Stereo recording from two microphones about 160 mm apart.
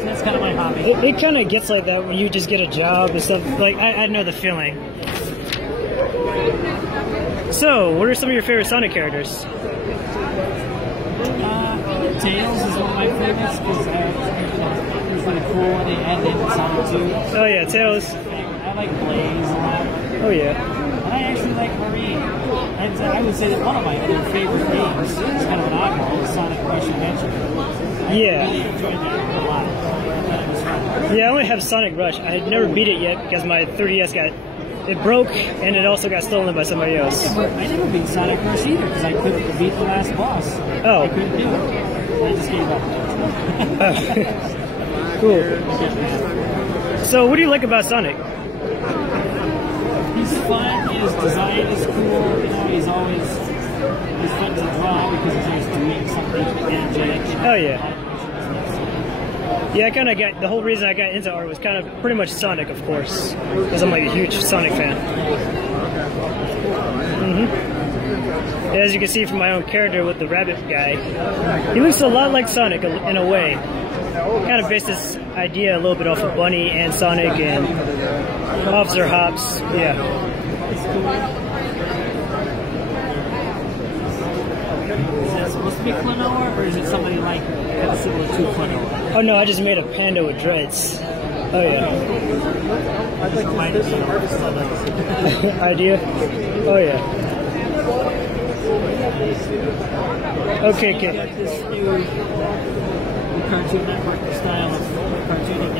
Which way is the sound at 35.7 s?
20° right (ahead or behind).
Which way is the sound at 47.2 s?
15° right (ahead or behind).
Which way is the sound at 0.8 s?
30° right (ahead or behind).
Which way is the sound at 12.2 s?
50° right (ahead or behind).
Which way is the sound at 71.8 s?
10° right (ahead or behind).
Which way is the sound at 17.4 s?
20° right (ahead or behind).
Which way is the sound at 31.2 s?
20° right (ahead or behind).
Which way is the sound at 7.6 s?
20° right (ahead or behind).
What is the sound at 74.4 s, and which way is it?
Speech, 20° right (ahead or behind).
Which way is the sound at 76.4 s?
15° right (ahead or behind).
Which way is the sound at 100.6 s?
25° right (ahead or behind).